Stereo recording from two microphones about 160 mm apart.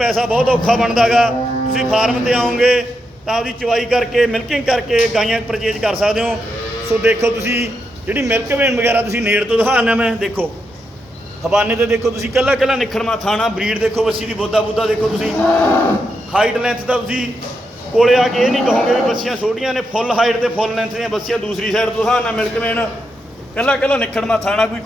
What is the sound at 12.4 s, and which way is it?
A man's voice, 5° right (ahead or behind).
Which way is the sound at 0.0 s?
5° right (ahead or behind).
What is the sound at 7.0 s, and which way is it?
Speech, 15° right (ahead or behind).